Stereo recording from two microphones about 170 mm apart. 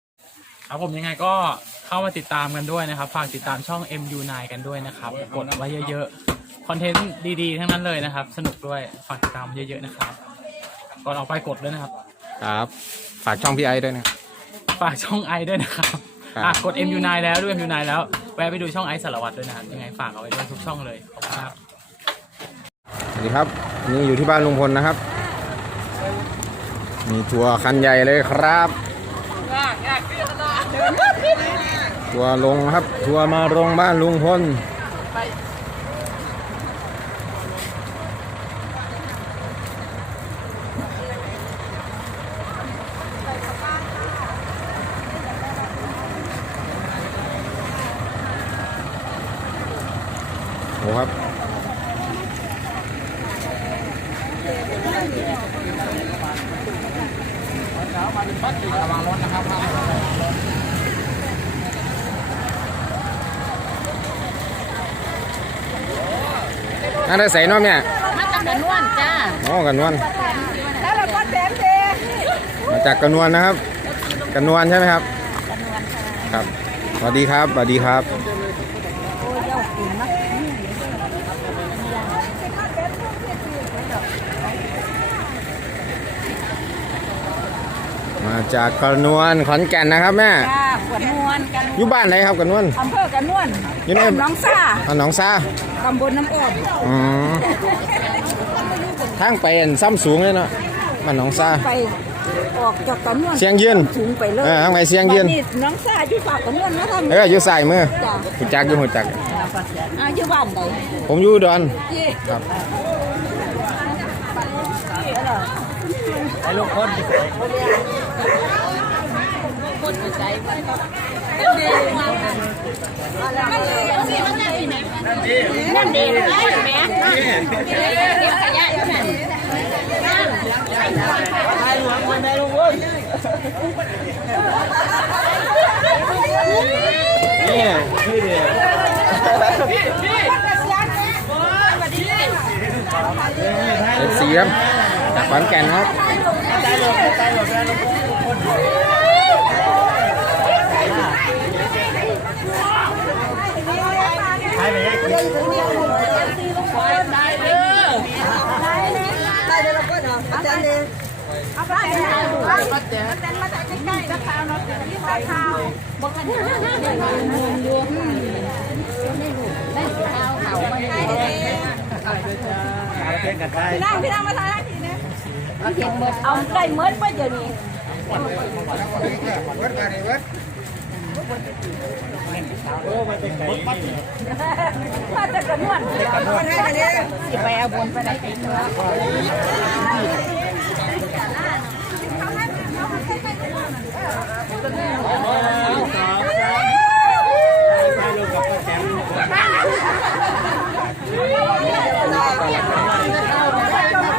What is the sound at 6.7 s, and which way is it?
Speech, 5° left (ahead or behind).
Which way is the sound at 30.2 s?
Centre (ahead or behind).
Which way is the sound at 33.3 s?
5° left (ahead or behind).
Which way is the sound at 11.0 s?
5° left (ahead or behind).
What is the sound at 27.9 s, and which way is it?
Speech, 5° left (ahead or behind).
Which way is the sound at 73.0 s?
15° left (ahead or behind).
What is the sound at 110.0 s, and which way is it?
A man's voice, 35° left (ahead or behind).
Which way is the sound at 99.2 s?
30° left (ahead or behind).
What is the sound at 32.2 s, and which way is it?
Speech, 15° left (ahead or behind).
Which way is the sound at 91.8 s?
20° left (ahead or behind).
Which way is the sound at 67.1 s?
5° left (ahead or behind).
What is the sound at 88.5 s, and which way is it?
Speech, 15° left (ahead or behind).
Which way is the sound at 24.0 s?
10° left (ahead or behind).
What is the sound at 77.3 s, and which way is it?
Speech, 20° left (ahead or behind).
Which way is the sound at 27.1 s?
20° left (ahead or behind).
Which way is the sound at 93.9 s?
20° left (ahead or behind).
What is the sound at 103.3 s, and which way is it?
Speech, 30° left (ahead or behind).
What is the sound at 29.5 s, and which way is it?
Vehicle, centre (ahead or behind).